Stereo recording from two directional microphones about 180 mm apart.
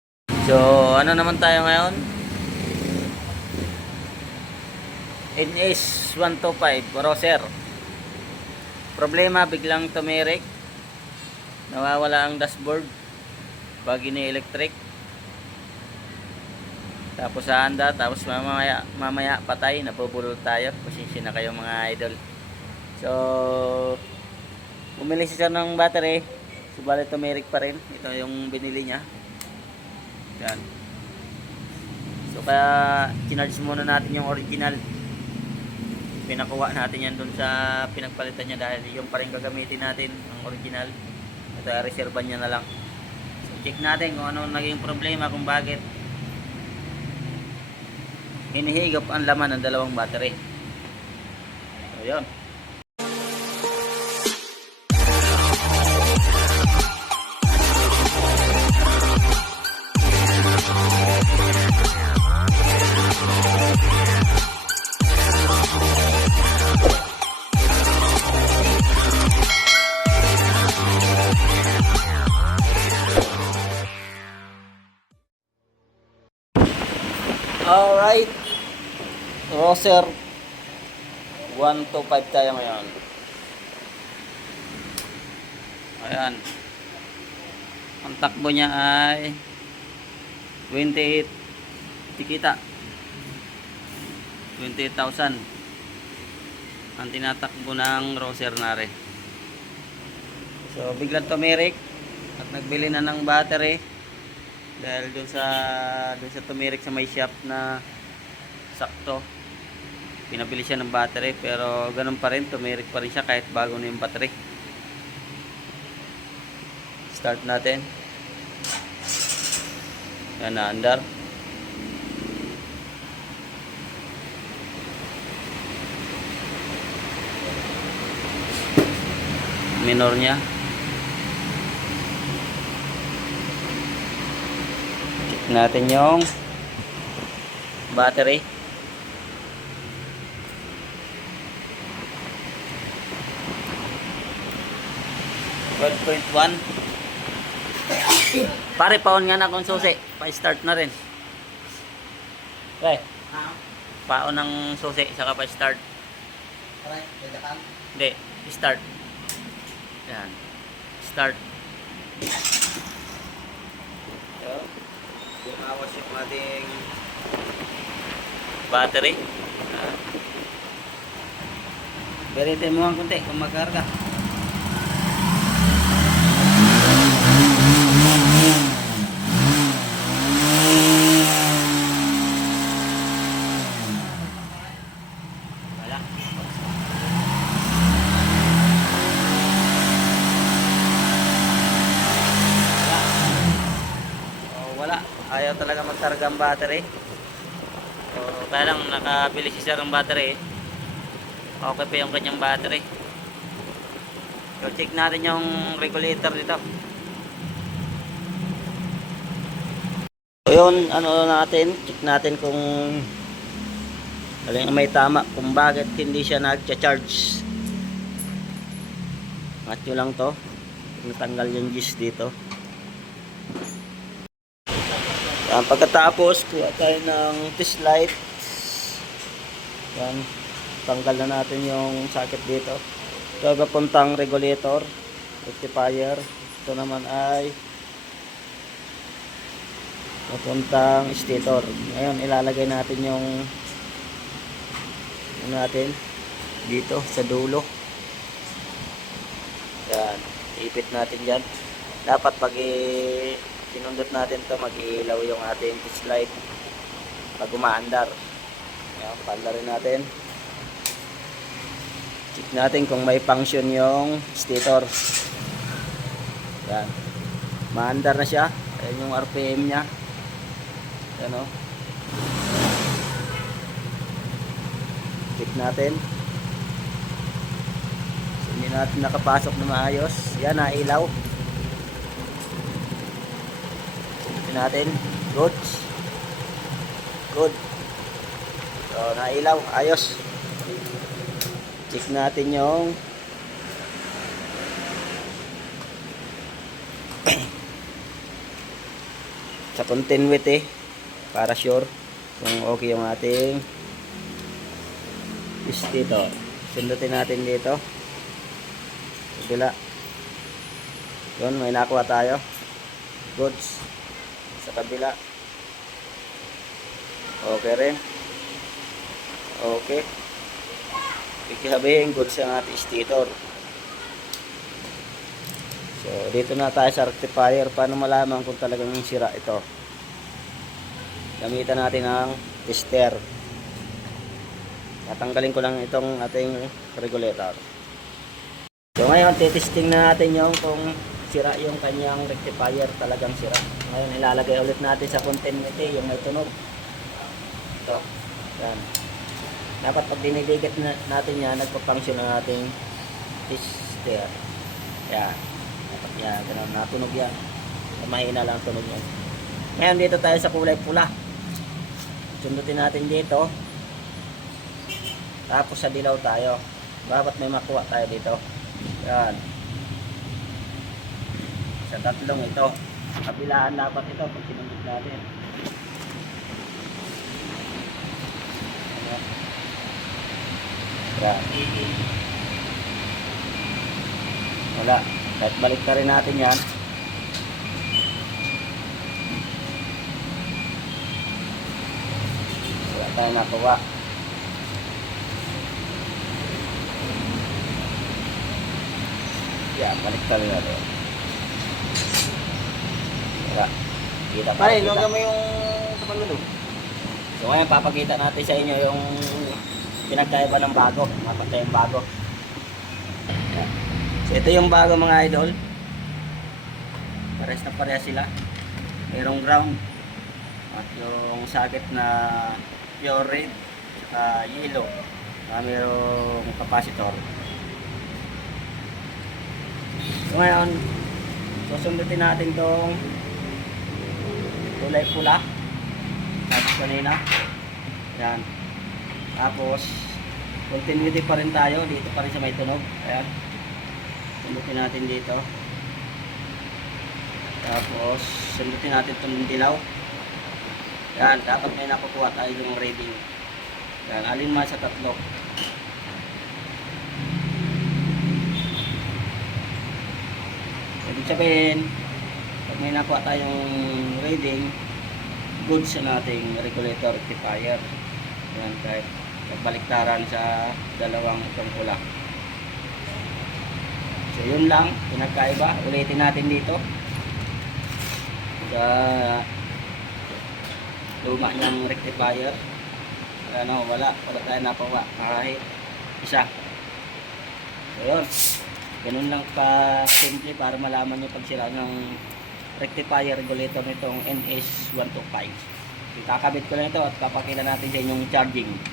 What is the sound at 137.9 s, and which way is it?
Speech, 25° right (ahead or behind).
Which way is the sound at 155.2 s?
Centre (ahead or behind).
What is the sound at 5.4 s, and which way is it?
Speech, 15° right (ahead or behind).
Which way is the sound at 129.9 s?
10° right (ahead or behind).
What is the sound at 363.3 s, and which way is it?
Speech, 50° right (ahead or behind).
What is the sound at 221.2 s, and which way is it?
Speech, 5° right (ahead or behind).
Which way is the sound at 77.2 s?
Centre (ahead or behind).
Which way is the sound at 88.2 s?
5° right (ahead or behind).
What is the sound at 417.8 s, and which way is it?
Speech, 55° right (ahead or behind).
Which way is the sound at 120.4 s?
5° right (ahead or behind).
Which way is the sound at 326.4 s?
Centre (ahead or behind).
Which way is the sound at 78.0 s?
20° right (ahead or behind).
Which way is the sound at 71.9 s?
Centre (ahead or behind).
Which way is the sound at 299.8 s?
10° right (ahead or behind).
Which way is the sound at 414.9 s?
80° right.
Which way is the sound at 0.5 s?
Centre (ahead or behind).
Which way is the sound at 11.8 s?
Centre (ahead or behind).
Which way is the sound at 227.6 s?
20° right (ahead or behind).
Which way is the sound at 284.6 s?
15° right (ahead or behind).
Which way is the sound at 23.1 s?
10° left (ahead or behind).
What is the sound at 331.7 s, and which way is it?
Speech, 10° right (ahead or behind).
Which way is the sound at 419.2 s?
65° right (ahead or behind).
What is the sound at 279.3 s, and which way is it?
Speech, 10° right (ahead or behind).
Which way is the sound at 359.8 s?
55° right (ahead or behind).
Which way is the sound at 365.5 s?
55° right (ahead or behind).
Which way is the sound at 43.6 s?
10° right (ahead or behind).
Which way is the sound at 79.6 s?
25° right (ahead or behind).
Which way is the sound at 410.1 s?
40° right (ahead or behind).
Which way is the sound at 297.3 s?
45° right (ahead or behind).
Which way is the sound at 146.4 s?
5° left (ahead or behind).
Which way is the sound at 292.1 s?
20° right (ahead or behind).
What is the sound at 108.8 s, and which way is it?
Speech, 5° left (ahead or behind).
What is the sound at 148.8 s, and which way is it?
Speech, 15° right (ahead or behind).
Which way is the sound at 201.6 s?
5° right (ahead or behind).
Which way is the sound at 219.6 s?
5° left (ahead or behind).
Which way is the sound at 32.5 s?
5° right (ahead or behind).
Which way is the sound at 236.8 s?
5° left (ahead or behind).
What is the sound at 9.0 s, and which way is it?
Speech, 15° right (ahead or behind).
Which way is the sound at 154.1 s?
15° right (ahead or behind).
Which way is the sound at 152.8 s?
30° right (ahead or behind).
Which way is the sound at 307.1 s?
Centre (ahead or behind).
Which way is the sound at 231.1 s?
10° left (ahead or behind).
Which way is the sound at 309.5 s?
10° right (ahead or behind).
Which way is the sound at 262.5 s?
15° right (ahead or behind).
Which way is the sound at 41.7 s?
15° right (ahead or behind).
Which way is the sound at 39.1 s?
15° right (ahead or behind).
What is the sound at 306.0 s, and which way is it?
Speech, 65° right (ahead or behind).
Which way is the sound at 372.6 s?
65° right (ahead or behind).